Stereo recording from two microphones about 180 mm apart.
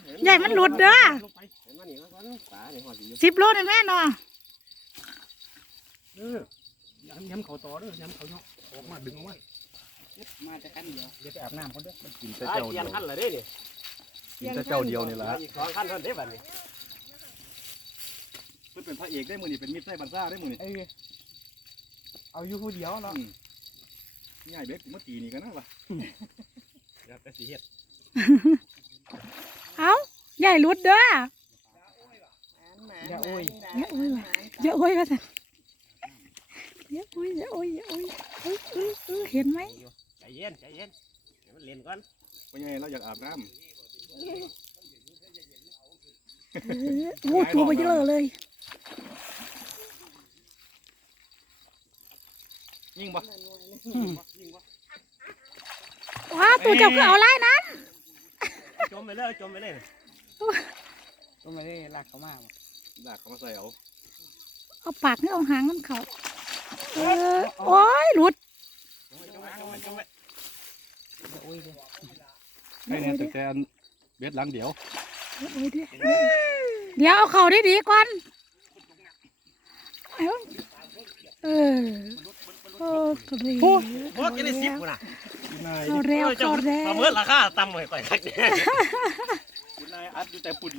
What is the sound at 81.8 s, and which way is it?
Speech, 5° right (ahead or behind).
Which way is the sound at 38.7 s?
5° right (ahead or behind).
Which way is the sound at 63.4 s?
70° right (ahead or behind).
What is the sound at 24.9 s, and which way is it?
Speech, 60° right (ahead or behind).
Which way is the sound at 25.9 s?
40° right (ahead or behind).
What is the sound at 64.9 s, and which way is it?
Speech, 5° right (ahead or behind).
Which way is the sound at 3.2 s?
10° right (ahead or behind).